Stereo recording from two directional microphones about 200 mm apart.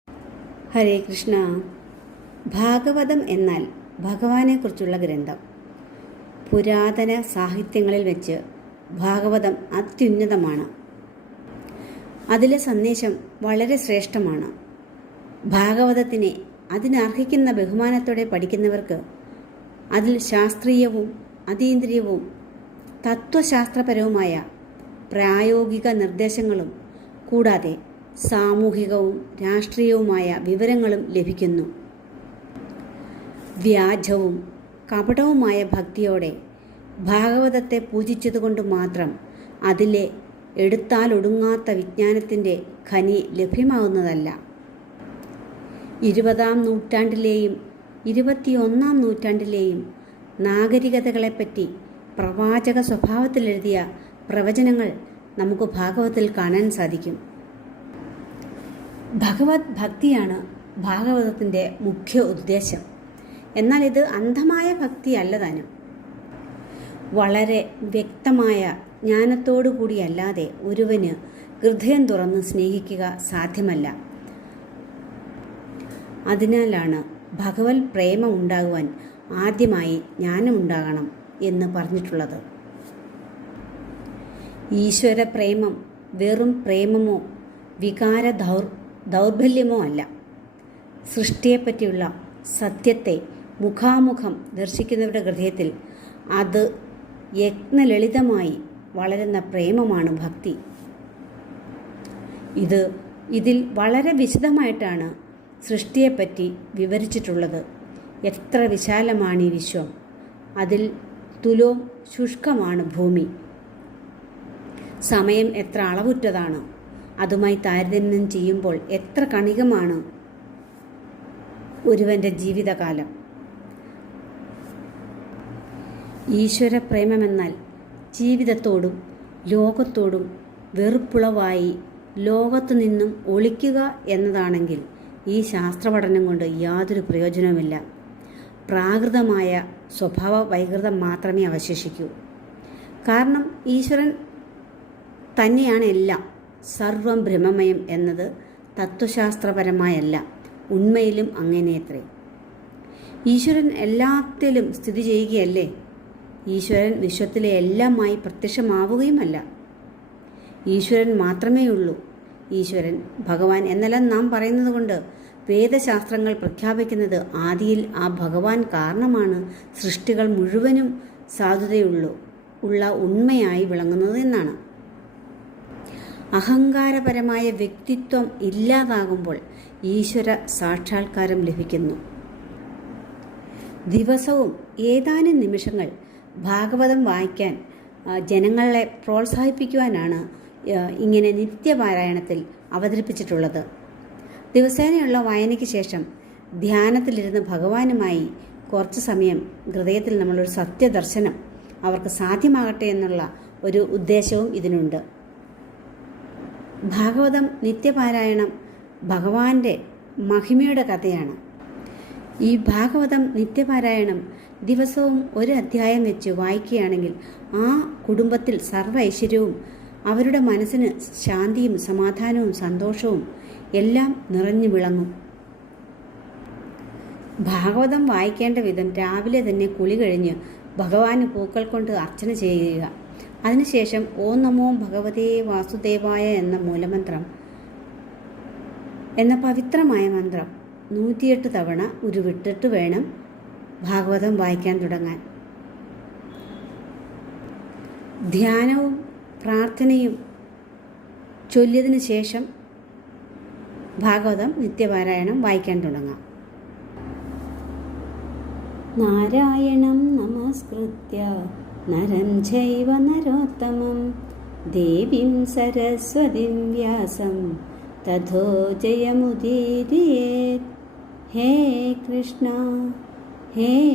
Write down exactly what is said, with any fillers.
ഹരേ കൃഷ്ണ. ഭാഗവതം എന്നാൽ ഭഗവാനെക്കുറിച്ചുള്ള ഗ്രന്ഥം. പുരാതന സാഹിത്യങ്ങളിൽ വെച്ച് ഭാഗവതം അത്യുന്നതമാണ്. അതിലെ സന്ദേശം വളരെ ശ്രേഷ്ഠമാണ്. ഭാഗവതത്തിനെ അതിനർഹിക്കുന്ന ബഹുമാനത്തോടെ പഠിക്കുന്നവർക്ക് അതിൽ ശാസ്ത്രീയവും അതീന്ദ്രിയവും തത്വശാസ്ത്രപരവുമായ പ്രായോഗിക നിർദ്ദേശങ്ങളും കൂടാതെ സാമൂഹികവും രാഷ്ട്രീയവുമായ വിവരങ്ങളും ലഭിക്കുന്നു. വ്യാജവും കപടവുമായ ഭക്തിയോടെ ഭാഗവതത്തെ പൂജിച്ചതുകൊണ്ട് മാത്രം അതിലെ എടുത്താലൊടുങ്ങാത്ത വിജ്ഞാനത്തിൻ്റെ ഖനി ലഭ്യമാവുന്നതല്ല. ഇരുപതാം നൂറ്റാണ്ടിലെയും ഇരുപത്തിയൊന്നാം നൂറ്റാണ്ടിലെയും നാഗരികതകളെപ്പറ്റി പ്രവാചക സ്വഭാവത്തിലെഴുതിയ പ്രവചനങ്ങൾ നമുക്ക് ഭാഗവതത്തിൽ കാണാൻ സാധിക്കും. ഭഗവത് ഭക്തിയാണ് ഭാഗവതത്തിൻ്റെ മുഖ്യ ഉദ്ദേശം. എന്നാൽ ഇത് അന്ധമായ ഭക്തിയല്ല താനും. വളരെ വ്യക്തമായ ജ്ഞാനത്തോടു കൂടിയല്ലാതെ ഒരുവന് ഹൃദയം തുറന്ന് സ്നേഹിക്കുക സാധ്യമല്ല. അതിനാലാണ് ഭഗവത് പ്രേമം ഉണ്ടാകുവാൻ ആദ്യമായി ജ്ഞാനമുണ്ടാകണം എന്ന് പറഞ്ഞിട്ടുള്ളത്. ഈശ്വര പ്രേമം വെറും പ്രേമമോ വികാര ദൗർ ദൗർബല്യമോ അല്ല. സൃഷ്ടിയെപ്പറ്റിയുള്ള സത്യത്തെ മുഖാമുഖം ദർശിക്കുന്നവരുടെ ഹൃദയത്തിൽ അത് യജ്ഞലളിതമായി വളരുന്ന പ്രേമമാണ് ഭക്തി. ഇത് ഇതിൽ വളരെ വിശദമായിട്ടാണ് സൃഷ്ടിയെപ്പറ്റി വിവരിച്ചിട്ടുള്ളത്. എത്ര വിശാലമാണ് ഈ വിശ്വം, അതിൽ തുലോം ശുഷ്കമാണ് ഭൂമി. സമയം എത്ര അളവുറ്റതാണ്, അതുമായി താരതമ്യം ചെയ്യുമ്പോൾ എത്ര കണികമാണ് ഒരുവൻ്റെ ജീവിതകാലം. ഈശ്വര പ്രേമമെന്നാൽ ജീവിതത്തോടും ലോകത്തോടും വെറുപ്പുളവായി ലോകത്തു നിന്നും ഒളിക്കുക എന്നതാണെങ്കിൽ ഈ ശാസ്ത്രപഠനം കൊണ്ട് യാതൊരു പ്രയോജനവുമില്ല. പ്രാകൃതമായ സ്വഭാവ വൈകൃതം മാത്രമേ അവശേഷിക്കൂ. കാരണം ഈശ്വരൻ തന്നെയാണ് എല്ലാം. സർവം ബ്രഹ്മമയം എന്നത് തത്വശാസ്ത്രപരമായല്ല, ഉണ്മയിലും അങ്ങനെയത്രേ. ഈശ്വരൻ എല്ലാത്തിലും സ്ഥിതി ചെയ്യുകയല്ലേ. ഈശ്വരൻ വിശ്വത്തിലെ എല്ലാമായി പ്രത്യക്ഷമാവുകയുമല്ല. ഈശ്വരൻ മാത്രമേ ഉള്ളൂ. ഈശ്വരൻ, ഭഗവാൻ എന്നെല്ലാം നാം പറയുന്നത് കൊണ്ട് വേദശാസ്ത്രങ്ങൾ പ്രഖ്യാപിക്കുന്നത് ആദിയിൽ ആ ഭഗവാൻ കാരണമാണ് സൃഷ്ടികൾ മുഴുവനും സാധുതയുള്ളൂ ഉള്ള ഉണ്മയായി വിളങ്ങുന്നത് എന്നാണ്. അഹങ്കാരപരമായ വ്യക്തിത്വം ഇല്ലാതാകുമ്പോൾ ഈശ്വര സാക്ഷാത്കാരം ലഭിക്കുന്നു. ദിവസവും ഏതാനും നിമിഷങ്ങൾ ഭാഗവതം വായിക്കാൻ ജനങ്ങളെ പ്രോത്സാഹിപ്പിക്കുവാനാണ് ഇങ്ങനെ നിത്യപാരായണത്തിൽ അവതരിപ്പിച്ചിട്ടുള്ളത്. ദിവസേനയുള്ള വായനയ്ക്ക് ശേഷം ധ്യാനത്തിലിരുന്ന് ഭഗവാനുമായി കുറച്ച് സമയം ഹൃദയത്തിൽ നമ്മളൊരു സത്യദർശനം അവർക്ക് സാധ്യമാകട്ടെ എന്നുള്ള ഒരു ഉദ്ദേശവും ഇതിനുണ്ട്. ഭാഗവതം നിത്യപാരായണം ഭഗവാന്റെ മഹിമയുടെ കഥയാണ്. ഈ ഭാഗവതം നിത്യപാരായണം ദിവസവും ഒരു അധ്യായം വെച്ച് വായിക്കുകയാണെങ്കിൽ ആ കുടുംബത്തിൽ സർവ്വ ഐശ്വര്യവും അവരുടെ മനസ്സിന് ശാന്തിയും സമാധാനവും സന്തോഷവും എല്ലാം നിറഞ്ഞു വിളങ്ങും. ഭാഗവതം വായിക്കേണ്ട വിധം രാവിലെ തന്നെ കുളി കഴിഞ്ഞ് ഭഗവാന് പൂക്കൾ കൊണ്ട് അർച്ചന ചെയ്യുക. അതിനുശേഷം ഓം നമോ ഭഗവതേ വാസുദേവായ എന്ന മൂലമന്ത്രം എന്ന പവിത്രമായ മന്ത്രം നൂറ്റിയെട്ട് തവണ ഉരുവിട്ടിട്ട് വേണം ഭാഗവതം വായിക്കാൻ തുടങ്ങാൻ. ധ്യാനവും പ്രാർത്ഥനയും ചൊല്ലിയതിനു ശേഷം ഭാഗവതം നിത്യപാരായണം വായിക്കാൻ തുടങ്ങാം. നാരായണം നമസ്കൃത്യ നരം ചൈവ നരോത്തമം ദേവീം സരസ്വതിം വ്യാസം തഥോ ജയമുദീരയേത്. ഹേ കൃഷ്ണ ഹേ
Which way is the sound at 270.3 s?
30° right (ahead or behind).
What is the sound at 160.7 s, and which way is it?
A woman's voice, 55° right (ahead or behind).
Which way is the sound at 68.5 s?
45° right (ahead or behind).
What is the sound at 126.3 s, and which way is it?
A woman's voice, 50° right (ahead or behind).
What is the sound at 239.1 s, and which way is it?
A woman's voice, 50° right (ahead or behind).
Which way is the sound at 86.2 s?
40° right (ahead or behind).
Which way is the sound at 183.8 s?
45° right (ahead or behind).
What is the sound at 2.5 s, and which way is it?
A woman's voice, 50° right (ahead or behind).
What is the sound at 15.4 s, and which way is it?
A woman's voice, 50° right (ahead or behind).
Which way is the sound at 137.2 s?
55° right (ahead or behind).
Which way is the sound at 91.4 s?
40° right (ahead or behind).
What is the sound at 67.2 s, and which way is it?
A woman's voice, 45° right (ahead or behind).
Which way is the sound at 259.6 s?
30° right (ahead or behind).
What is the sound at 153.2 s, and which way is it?
A woman's voice, 55° right (ahead or behind).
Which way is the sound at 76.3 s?
45° right (ahead or behind).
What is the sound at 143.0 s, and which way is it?
A woman's voice, 55° right (ahead or behind).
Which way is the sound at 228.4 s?
50° right (ahead or behind).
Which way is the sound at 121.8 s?
45° right (ahead or behind).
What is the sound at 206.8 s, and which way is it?
A woman's voice, 50° right (ahead or behind).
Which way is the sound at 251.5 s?
50° right (ahead or behind).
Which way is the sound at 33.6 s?
50° right (ahead or behind).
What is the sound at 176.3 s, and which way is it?
A woman's voice, 55° right (ahead or behind).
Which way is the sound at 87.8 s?
45° right (ahead or behind).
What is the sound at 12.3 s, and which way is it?
A woman's voice, 50° right (ahead or behind).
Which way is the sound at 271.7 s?
30° right (ahead or behind).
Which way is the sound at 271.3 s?
30° right (ahead or behind).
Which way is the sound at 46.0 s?
50° right (ahead or behind).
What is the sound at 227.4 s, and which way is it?
A woman's voice, 50° right (ahead or behind).